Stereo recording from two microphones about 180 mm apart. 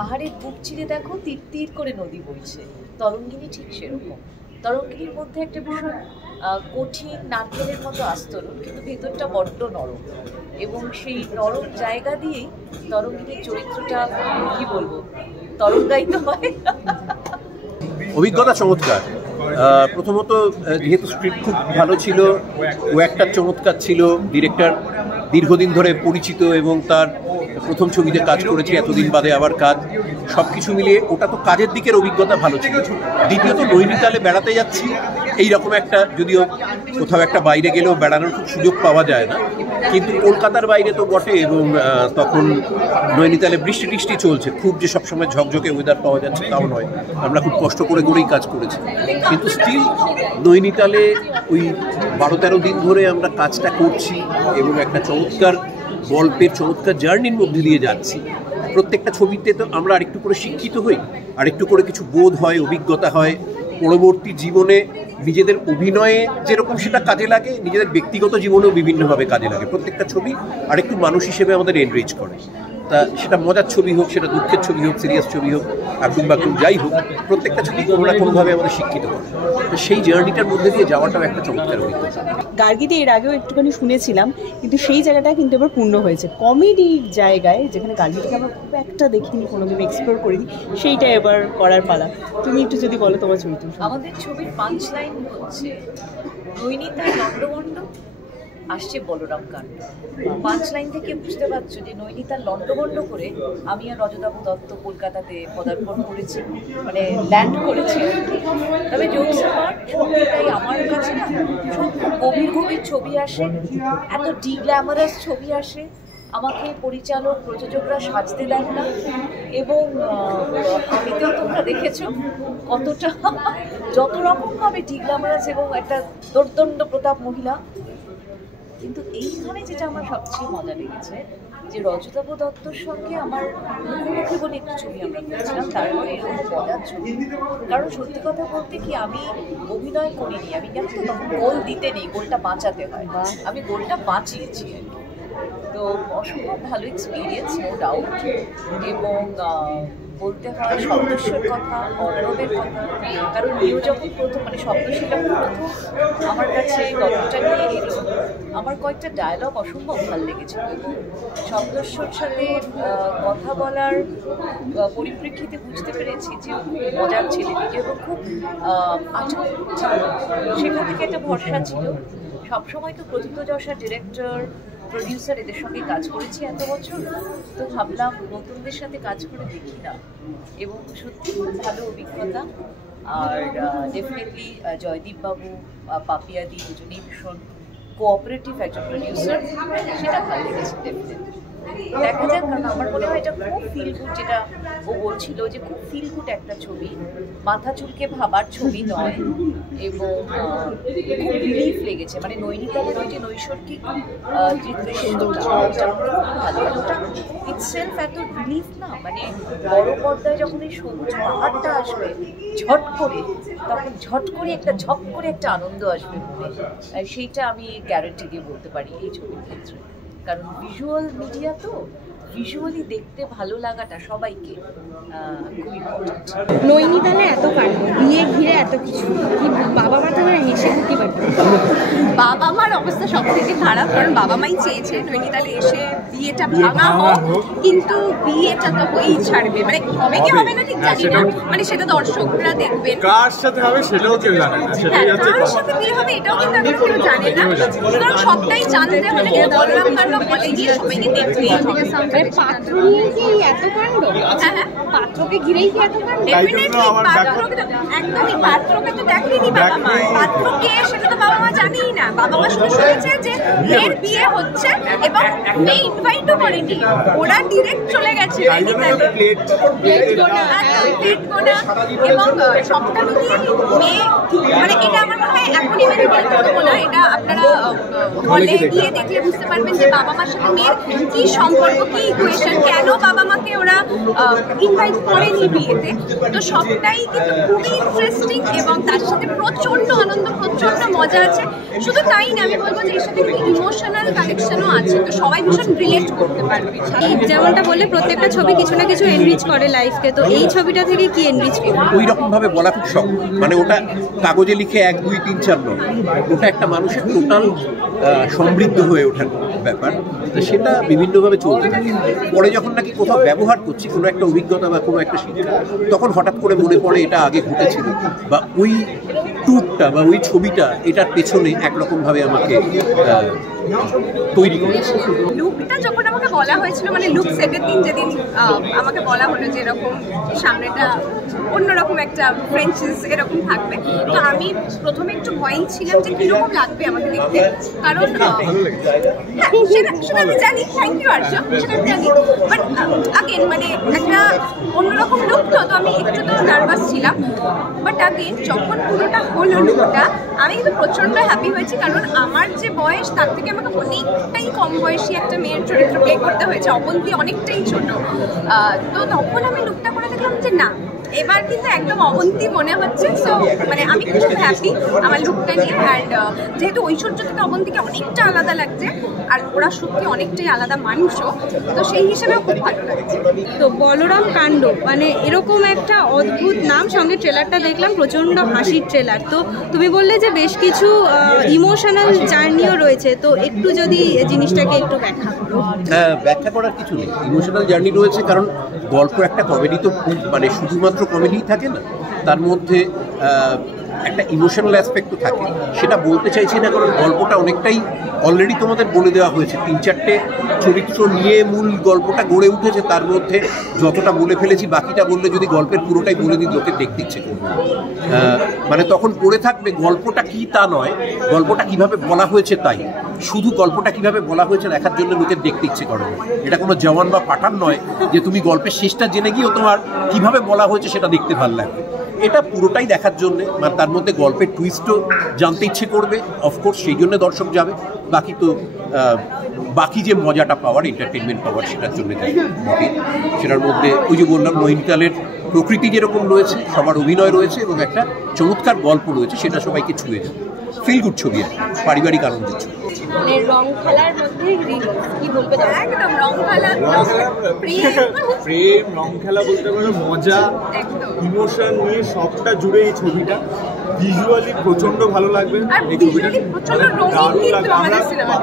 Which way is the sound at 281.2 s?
5° left (ahead or behind).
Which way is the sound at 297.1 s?
75° left (ahead or behind).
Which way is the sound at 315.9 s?
5° right (ahead or behind).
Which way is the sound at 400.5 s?
10° left (ahead or behind).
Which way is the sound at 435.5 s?
Centre (ahead or behind).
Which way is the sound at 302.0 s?
5° left (ahead or behind).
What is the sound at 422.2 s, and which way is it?
A man's voice, 5° left (ahead or behind).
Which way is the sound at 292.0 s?
5° left (ahead or behind).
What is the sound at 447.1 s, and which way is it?
A man's voice, 15° right (ahead or behind).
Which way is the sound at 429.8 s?
Centre (ahead or behind).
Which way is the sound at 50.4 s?
5° right (ahead or behind).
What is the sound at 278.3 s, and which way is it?
A woman's voice, 5° left (ahead or behind).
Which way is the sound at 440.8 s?
Centre (ahead or behind).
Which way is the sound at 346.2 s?
5° left (ahead or behind).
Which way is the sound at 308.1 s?
Centre (ahead or behind).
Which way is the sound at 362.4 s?
5° left (ahead or behind).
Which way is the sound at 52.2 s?
Centre (ahead or behind).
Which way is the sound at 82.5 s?
75° left (ahead or behind).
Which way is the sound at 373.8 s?
70° left (ahead or behind).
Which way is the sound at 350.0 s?
5° left (ahead or behind).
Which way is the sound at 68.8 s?
Centre (ahead or behind).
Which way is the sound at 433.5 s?
5° left (ahead or behind).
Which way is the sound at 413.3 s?
5° right (ahead or behind).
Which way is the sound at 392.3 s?
Centre (ahead or behind).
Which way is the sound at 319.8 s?
5° right (ahead or behind).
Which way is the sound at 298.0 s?
75° left (ahead or behind).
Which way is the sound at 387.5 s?
Centre (ahead or behind).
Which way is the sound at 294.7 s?
5° left (ahead or behind).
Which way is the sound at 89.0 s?
70° left (ahead or behind).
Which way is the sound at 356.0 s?
5° left (ahead or behind).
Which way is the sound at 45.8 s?
Centre (ahead or behind).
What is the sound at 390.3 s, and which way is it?
A man's voice, 5° right (ahead or behind).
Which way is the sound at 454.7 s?
15° right (ahead or behind).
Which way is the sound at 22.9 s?
5° right (ahead or behind).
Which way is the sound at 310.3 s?
Centre (ahead or behind).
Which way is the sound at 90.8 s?
70° left (ahead or behind).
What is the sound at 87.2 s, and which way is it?
A woman's voice, 75° left (ahead or behind).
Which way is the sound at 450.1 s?
20° right (ahead or behind).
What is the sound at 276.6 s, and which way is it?
Speech, centre (ahead or behind).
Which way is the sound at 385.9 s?
Centre (ahead or behind).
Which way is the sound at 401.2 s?
5° right (ahead or behind).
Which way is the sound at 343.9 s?
Centre (ahead or behind).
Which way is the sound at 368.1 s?
5° left (ahead or behind).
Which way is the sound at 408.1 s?
5° right (ahead or behind).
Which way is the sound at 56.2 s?
Centre (ahead or behind).